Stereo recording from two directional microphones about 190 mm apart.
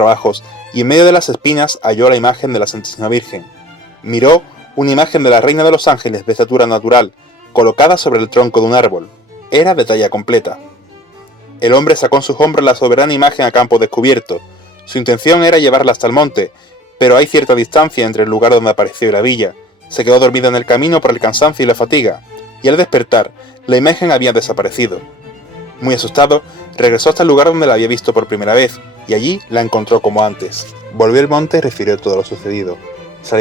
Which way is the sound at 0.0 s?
20° left (ahead or behind).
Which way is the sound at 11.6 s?
25° left (ahead or behind).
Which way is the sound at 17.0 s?
25° left (ahead or behind).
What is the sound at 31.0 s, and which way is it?
Speech, 20° left (ahead or behind).